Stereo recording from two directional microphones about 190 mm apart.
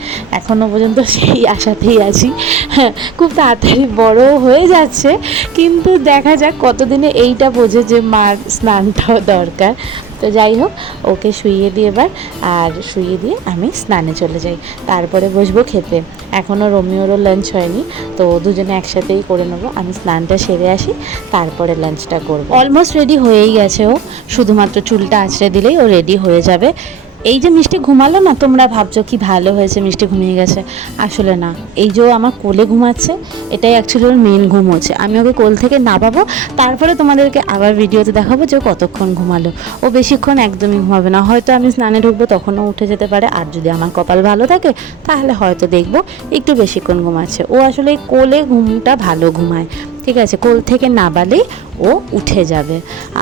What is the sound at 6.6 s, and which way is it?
Speech, 30° right (ahead or behind).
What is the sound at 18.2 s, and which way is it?
A woman's voice, 30° right (ahead or behind).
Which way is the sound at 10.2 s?
25° right (ahead or behind).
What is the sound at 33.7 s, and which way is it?
Speech, 40° right (ahead or behind).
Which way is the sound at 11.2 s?
35° right (ahead or behind).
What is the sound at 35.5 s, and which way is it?
Speech, 45° right (ahead or behind).